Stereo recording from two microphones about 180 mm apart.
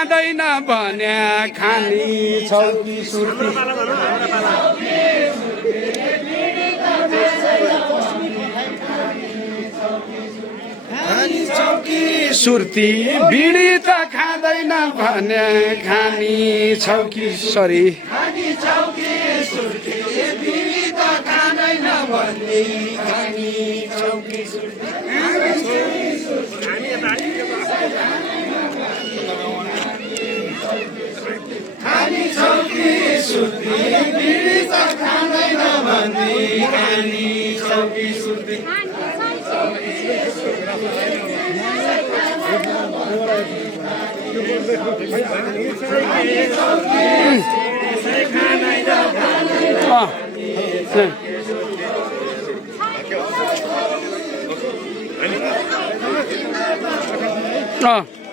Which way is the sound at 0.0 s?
Centre (ahead or behind).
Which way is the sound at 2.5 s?
20° right (ahead or behind).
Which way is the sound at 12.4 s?
5° left (ahead or behind).